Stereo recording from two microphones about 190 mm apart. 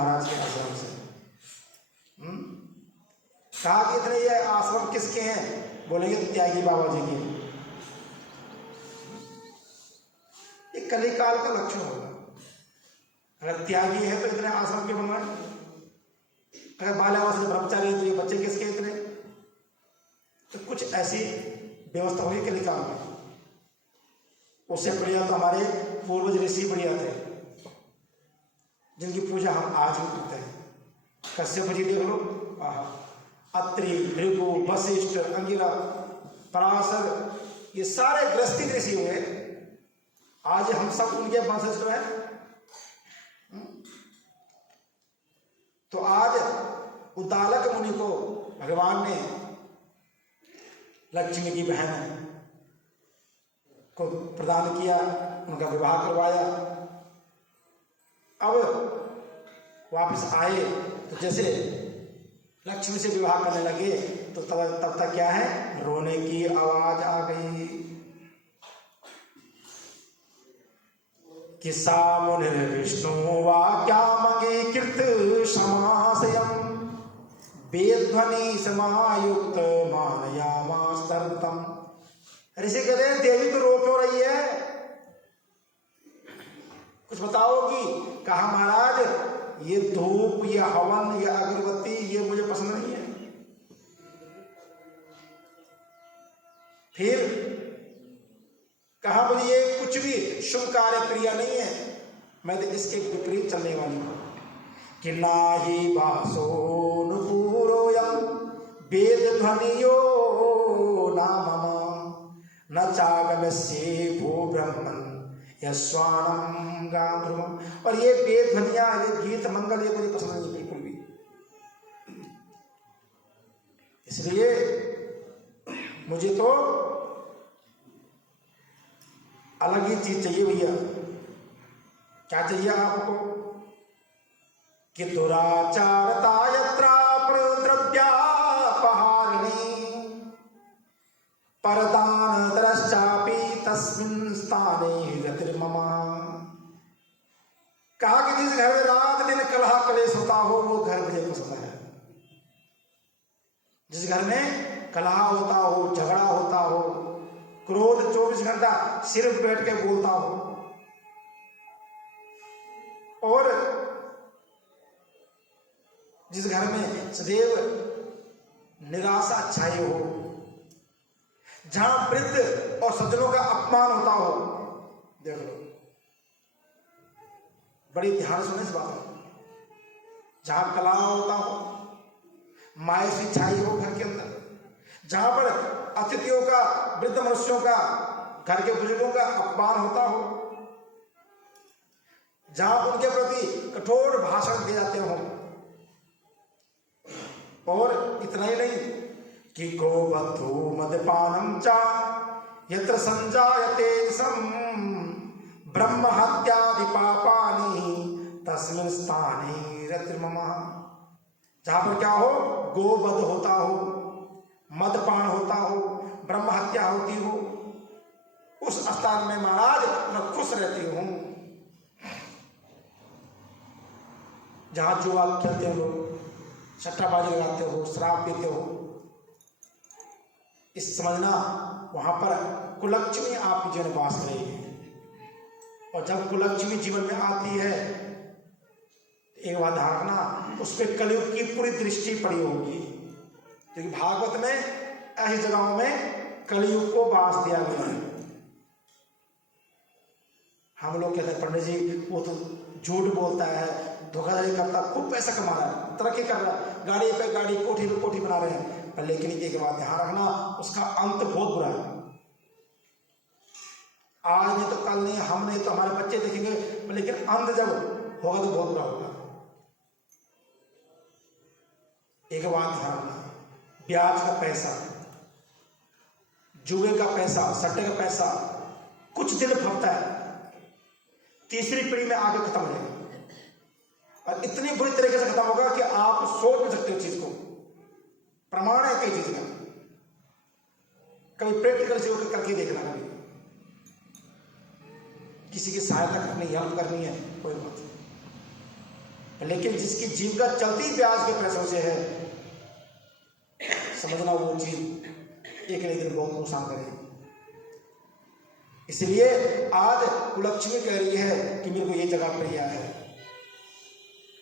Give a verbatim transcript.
महाराज के आश्रम से। कहा कि इतने ये आश्रम किसके हैं? बोलेंगे त्यागी बाबा जी के। ये कलिकाल का लक्षण होगा। अगर त्यागी है तो इतने आश्रम के बनवाए, अगर बाल्यावस्था ब्रह्मचारी है तो ये बच्चे किसके इतने? तो कुछ ऐसी व्यवस्था होगी कलिकाल में। उससे बढ़िया तो हमारे पूर्वज ऋषि बढ़िया थे, जिनकी पूजा हम आज भी करते हैं। कश्यप जी देख लो, आहा, अत्रि, भृगु, वशिष्ठ, अंगिरा, पराशर, ये सारे गृहस्थी ऋषि हुए। आज हम सब उनके वंशज हैं। तो आज उद्दालक मुनि को भगवान ने लक्ष्मी की बहन को प्रदान किया, उनका विवाह करवाया। अब वापस आए तो जैसे लक्ष्मी से विवाह करने लगे तो तब तब तक क्या है, रोने की आवाज आ गई कि सा मुनि विष्णु वाक्यामगे कीर्त समासयम् वेध्वनि समायुक्त मानयामास्तर्तम। ऋषि कहते हैं देवी तो रो क्यों रही है, कुछ बताओगी? कहा महाराज ये धूप, ये हवन, ये अगरबत्ती, ये मुझे पसंद नहीं है। फिर कहा मुझे ये कुछ भी शुभ कार्य क्रिया नहीं है, मैं तो इसके विपरीत चलने वाली हूं। कि नाही बासो नुपुरोयम वेद ध्वनियो नाममा न चागमस्ये भू ब्रह्मन् यस्वानम गांध्रुवम। और ये वेद ध्वनिया, ये गीत मंगल, ये मुझे पसंद नहीं बिल्कुल भी। इसलिए मुझे तो अलग ही चीज चाहिए भैया। क्या चाहिए आपको? कि दुराचारता यत्रा प्रद्रव्यापहारिणी परदान द्रश्चापि तस्मिन् स्थाने रतिर्ममा। कहा कि जिस घर में रात दिन कलह कलेश होता हो वो घर मुझे पसंद है। जिस घर में कलह होता हो, झगड़ा होता हो, क्रोध चौबीस घंटा सिर्फ बैठ के बोलता हो, और जिस घर में सदैव निराशा छाई हो, जहां वृद्ध और सज्जनों का अपमान होता हो। देख लो बड़ी ध्यान सुने इस बात को। जहां कला होता हो, माया से छाई हो घर के अंदर, जहां पर अतिथियों का, वृद्ध मनुष्यों का, घर के बुजुर्गों का अपमान होता हो, जहां उनके प्रति कठोर भाषण दिए जाते हो, और इतना ही नहीं कि गोवधू मदपानम चा यत्र संजायते सम ब्रह्म हत्यादि पापानि तस्मिन् स्थाने रतिर्ममः। जहां पर क्या हो, गोवध होता हो, मदपान होता हो, ब्रह्म हत्या होती हो, उस स्थान में महाराज मैं खुश रहती हूं। जहां जुआ खेलते हो, सट्टाबाजी लगाते हो, शराब पीते हो, इस समझना वहां पर कुलक्ष्मी आपके जीवन में वास करेगी। और जब कुलक्ष्मी जीवन में आती है, एक बात ध्यान रखना, उस पर कलयुग की पूरी दृष्टि पड़ी होगी। क्योंकि भागवत में ऐसी जगहों में कलयुग को वास दिया गया है। हम लोग कहते हैं पंडित जी वो तो झूठ बोलता है, धोखाधड़ी करता, खूब पैसा कमा रहा है, तरक्की कर रहा है, गाड़ी पे गाड़ी, कोठी पे कोठी बना रहे हैं, पर लेकिन एक बात ध्यान रखना, उसका अंत बहुत बुरा है। आज नहीं तो कल नहीं, हम नहीं तो हमारे बच्चे देखेंगे, लेकिन अंत जब होगा तो बहुत बुरा होगा। एक बात ध्यान रखना, ब्याज का पैसा, जुए का पैसा, सट्टे का पैसा कुछ दिन फंसता है, तीसरी पीढ़ी में आगे खत्म हो जाएगा, और इतनी बुरी तरीके से खत्म होगा कि आप सोच नहीं सकते उस चीज को। प्रमाण है कई चीज का, कभी प्रैक्टिकल चीजों करके देखना, कभी किसी की सहायता करनी, हेल्प करनी है, कोई बात नहीं, लेकिन जिसकी जीविका चलती ब्याज के पैसों से है, समझना वो चीज एक न एक दिन बहुत नुकसान करेगी। इसलिए आज कुलक्ष्मी कह रही है कि मेरे को ये जगह प्रिय है,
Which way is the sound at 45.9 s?
45° left (ahead or behind).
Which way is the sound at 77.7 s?
45° left (ahead or behind).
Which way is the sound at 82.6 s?
45° left (ahead or behind).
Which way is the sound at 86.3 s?
Centre (ahead or behind).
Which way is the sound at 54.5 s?
45° left (ahead or behind).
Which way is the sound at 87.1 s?
45° left (ahead or behind).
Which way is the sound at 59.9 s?
45° left (ahead or behind).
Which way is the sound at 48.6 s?
45° left (ahead or behind).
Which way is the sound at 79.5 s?
45° left (ahead or behind).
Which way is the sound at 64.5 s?
45° left (ahead or behind).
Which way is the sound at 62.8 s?
45° left (ahead or behind).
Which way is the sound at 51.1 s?
45° left (ahead or behind).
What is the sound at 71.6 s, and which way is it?
Mantra, 45° left (ahead or behind).